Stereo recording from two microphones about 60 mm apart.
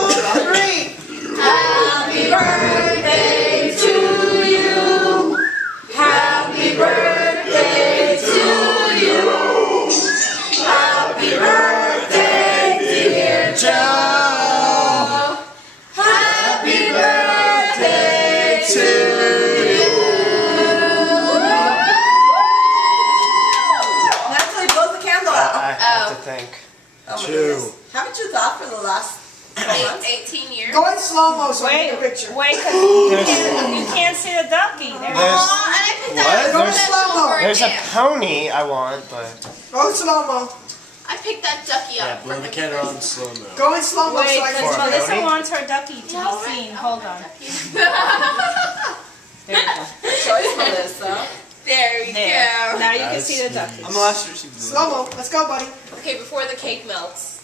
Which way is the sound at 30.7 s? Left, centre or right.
Left.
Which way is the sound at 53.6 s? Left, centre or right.
Centre.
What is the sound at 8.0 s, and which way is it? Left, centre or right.
Choir, left.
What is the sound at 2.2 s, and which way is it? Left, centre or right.
Choir, left.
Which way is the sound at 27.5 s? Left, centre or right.
Left.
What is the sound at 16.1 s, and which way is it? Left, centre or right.
Choir, left.